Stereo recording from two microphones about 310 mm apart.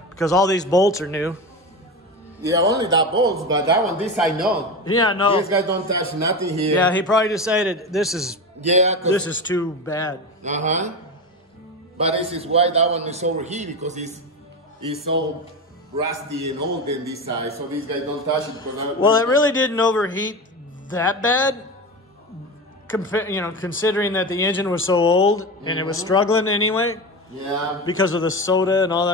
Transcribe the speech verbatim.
Because all these bolts are new. Yeah, only that bolts, but that one, this I know. Yeah, no. These guys don't touch nothing here. Yeah, he probably decided this is yeah, this is too bad. Uh-huh. But this is why that one is over here, because it's, it's so rusty and old in this side. So these guys don't touch it. Because well, it really didn't overheat that bad. You know, considering that the engine was so old and mm-hmm. it was struggling anyway. Yeah. Because of the soda and all that.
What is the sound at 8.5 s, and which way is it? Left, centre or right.
A man's voice, right.